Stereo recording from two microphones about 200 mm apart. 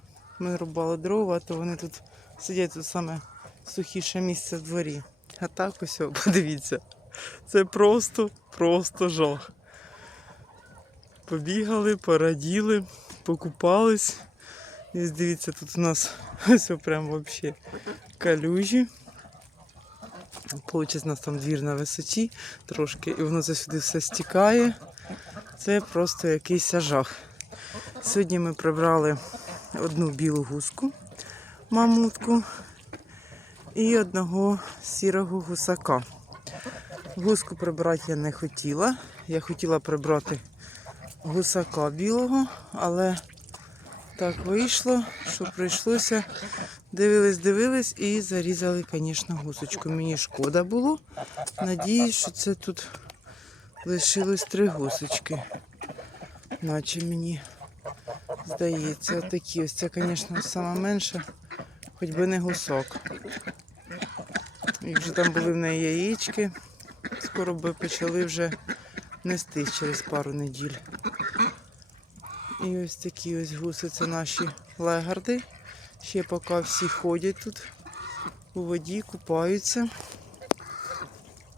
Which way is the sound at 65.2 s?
60° right (ahead or behind).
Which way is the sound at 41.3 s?
10° right (ahead or behind).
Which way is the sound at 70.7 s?
50° right (ahead or behind).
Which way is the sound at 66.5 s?
55° right (ahead or behind).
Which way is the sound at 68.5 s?
50° right (ahead or behind).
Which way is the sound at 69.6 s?
50° right (ahead or behind).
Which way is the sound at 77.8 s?
60° right (ahead or behind).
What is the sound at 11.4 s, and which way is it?
Speech, 5° right (ahead or behind).